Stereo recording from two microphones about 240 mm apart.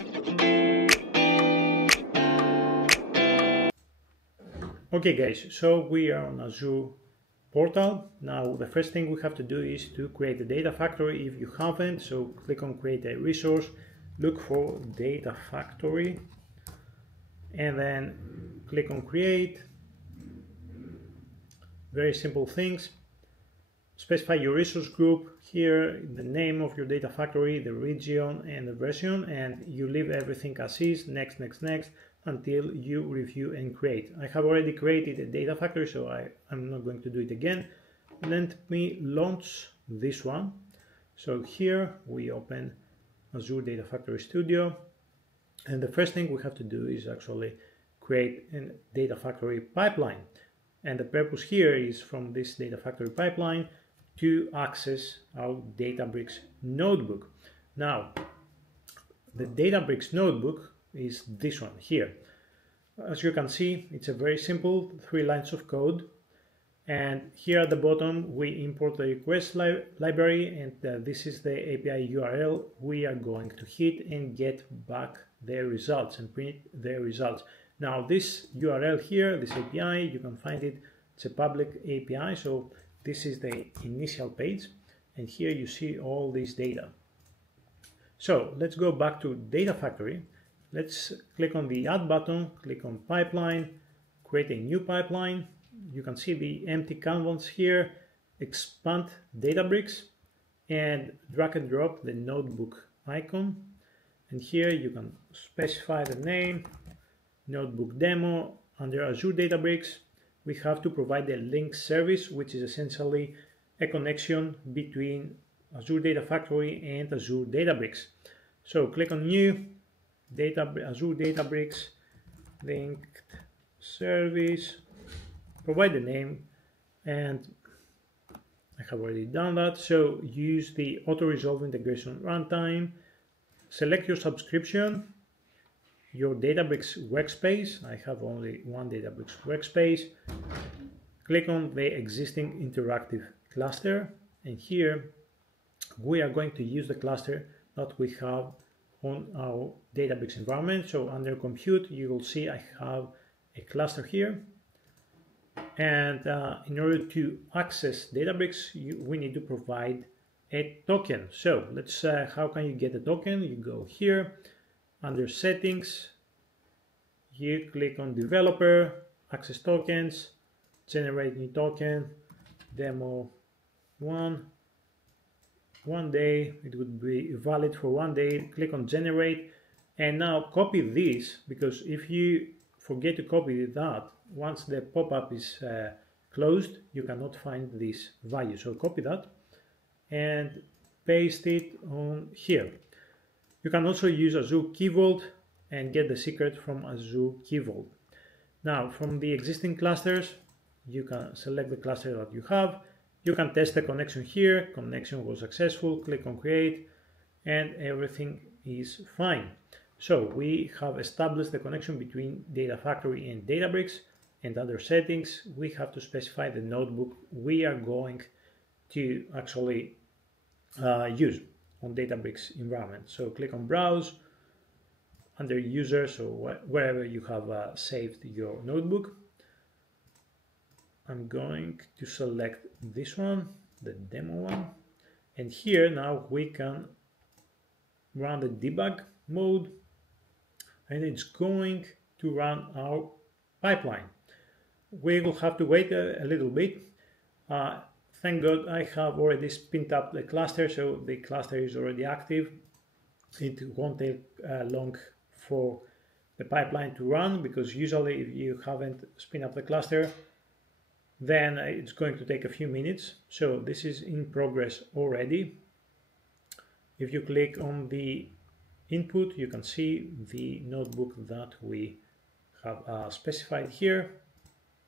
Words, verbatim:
Okay guys, so we are on Azure portal. Now the first thing we have to do is to create a data factory if you haven't. So click on create a resource, look for data factory, and then click on create. Very simple things. Specify your resource group here, the name of your data factory, the region and the version, and you leave everything as is, next, next, next, until you review and create. I have already created a data factory, so I, I'm not going to do it again. Let me launch this one. So here we open Azure Data Factory Studio, and the first thing we have to do is actually create a data factory pipeline. And the purpose here is from this data factory pipeline to access our Databricks notebook. Now, the Databricks notebook is this one here. As you can see, it's a very simple three lines of code. And here at the bottom, we import the request li library, and uh, this is the A P I U R L we are going to hit and get back the results and print the results. Now, this U R L here, this A P I, you can find it. It's a public A P I, so this is the initial page, and here you see all this data. So let's go back to Data Factory. Let's click on the Add button, click on Pipeline, create a new pipeline. You can see the empty canvas here, expand Databricks, and drag and drop the notebook icon. And here you can specify the name, notebook demo. Under Azure Databricks, we have to provide a link service, which is essentially a connection between Azure Data Factory and Azure Databricks. So click on New, Data, Azure Databricks, linked service, provide the name, and I have already done that. So use the auto-resolve integration runtime, select your subscription, your Databricks workspace. I have only one Databricks workspace. Click on the existing interactive cluster, and here we are going to use the cluster that we have on our Databricks environment. So under compute, you will see I have a cluster here, and uh, in order to access Databricks, you, we need to provide a token. So let's uh, how can you get a token? You go here under settings, you click on developer, access tokens, generate new token, demo one, one day, it would be valid for one day. Click on generate, and now copy this, because if you forget to copy that, once the pop-up is uh, closed, you cannot find this value. So copy that and paste it on here. You can also use Azure Key Vault and get the secret from Azure Key Vault. Now, from the existing clusters, you can select the cluster that you have. You can test the connection here. Connection was successful. Click on create, and everything is fine. So we have established the connection between Data Factory and Databricks, and under settings, we have to specify the notebook we are going to actually uh, use on Databricks environment. So click on browse under user, so wh wherever you have uh, saved your notebook. I'm going to select this one, the demo one, and here now we can run the debug mode, and it's going to run our pipeline. We will have to wait a, a little bit. Uh, Thank God I have already spinned up the cluster, so the cluster is already active. It won't take uh, long for the pipeline to run, because usually if you haven't spinned up the cluster, then it's going to take a few minutes. So this is in progress already. If you click on the input, you can see the notebook that we have uh, specified here.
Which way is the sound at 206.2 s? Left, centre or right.
Centre.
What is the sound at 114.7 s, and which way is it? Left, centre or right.
Speech, centre.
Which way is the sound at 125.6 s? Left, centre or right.
Centre.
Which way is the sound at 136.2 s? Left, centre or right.
Centre.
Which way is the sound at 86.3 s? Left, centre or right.
Centre.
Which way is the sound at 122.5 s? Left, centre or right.
Centre.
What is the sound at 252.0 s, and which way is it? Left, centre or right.
Speech, centre.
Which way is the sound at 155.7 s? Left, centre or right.
Centre.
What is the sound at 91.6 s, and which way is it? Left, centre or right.
Speech, centre.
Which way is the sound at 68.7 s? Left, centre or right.
Centre.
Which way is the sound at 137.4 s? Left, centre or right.
Centre.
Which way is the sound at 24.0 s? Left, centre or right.
Centre.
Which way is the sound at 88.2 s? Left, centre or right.
Centre.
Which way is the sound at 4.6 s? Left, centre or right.
Centre.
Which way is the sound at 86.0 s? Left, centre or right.
Centre.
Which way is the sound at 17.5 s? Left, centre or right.
Centre.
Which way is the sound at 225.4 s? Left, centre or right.
Centre.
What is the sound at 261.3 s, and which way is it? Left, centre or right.
Speech, centre.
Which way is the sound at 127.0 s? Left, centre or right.
Centre.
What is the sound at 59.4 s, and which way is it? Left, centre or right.
Speech, centre.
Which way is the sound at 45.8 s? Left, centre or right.
Centre.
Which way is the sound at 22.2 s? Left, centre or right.
Centre.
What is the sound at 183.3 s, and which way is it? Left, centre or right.
Speech, centre.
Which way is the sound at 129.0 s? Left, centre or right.
Centre.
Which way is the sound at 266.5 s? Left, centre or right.
Centre.